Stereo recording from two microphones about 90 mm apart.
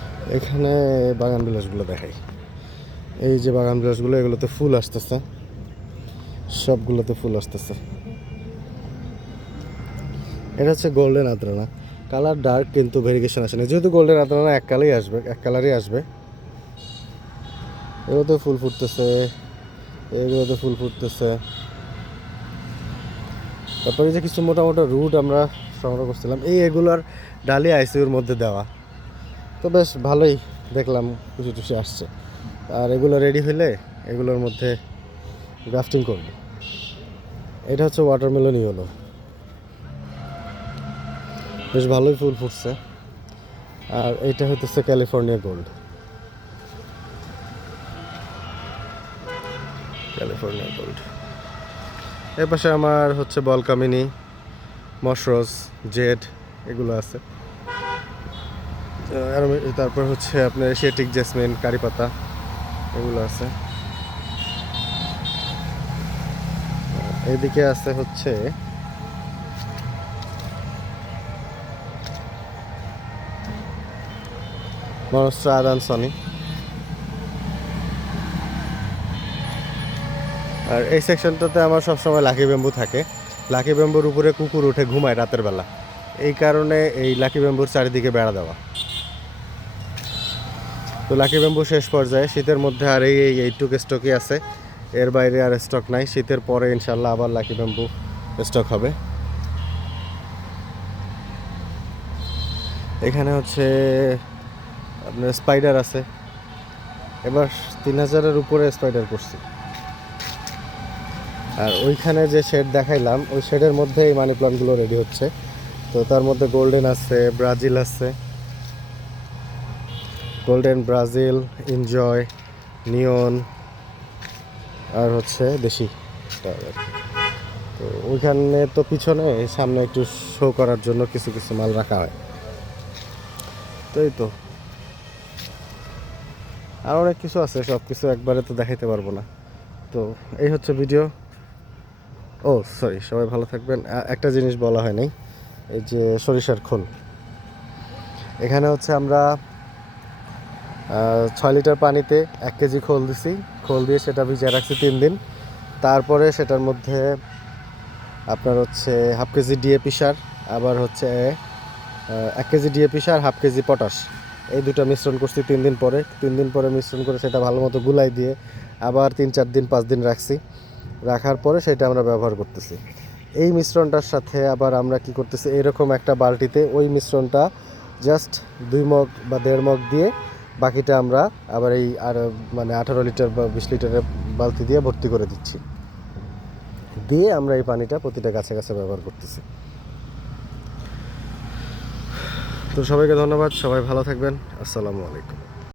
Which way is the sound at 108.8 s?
35° right (ahead or behind).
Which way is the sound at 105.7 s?
15° right (ahead or behind).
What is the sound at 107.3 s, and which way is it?
Speech, 35° right (ahead or behind).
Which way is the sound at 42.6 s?
70° right (ahead or behind).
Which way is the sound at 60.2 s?
20° right (ahead or behind).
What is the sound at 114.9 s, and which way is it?
Speech, 75° right (ahead or behind).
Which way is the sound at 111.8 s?
40° right (ahead or behind).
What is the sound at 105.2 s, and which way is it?
Speech, 40° right (ahead or behind).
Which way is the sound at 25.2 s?
40° right (ahead or behind).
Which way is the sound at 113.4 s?
50° right (ahead or behind).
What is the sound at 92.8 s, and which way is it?
Speech, 15° right (ahead or behind).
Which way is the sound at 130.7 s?
30° right (ahead or behind).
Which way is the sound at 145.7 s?
55° right (ahead or behind).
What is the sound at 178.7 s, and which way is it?
Speech, 45° right (ahead or behind).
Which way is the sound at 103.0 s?
25° right (ahead or behind).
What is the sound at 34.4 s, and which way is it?
Speech, 50° right (ahead or behind).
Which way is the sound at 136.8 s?
25° right (ahead or behind).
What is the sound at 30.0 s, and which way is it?
Speech, 80° right.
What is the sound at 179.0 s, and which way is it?
Speech, 35° right (ahead or behind).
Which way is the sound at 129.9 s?
65° right (ahead or behind).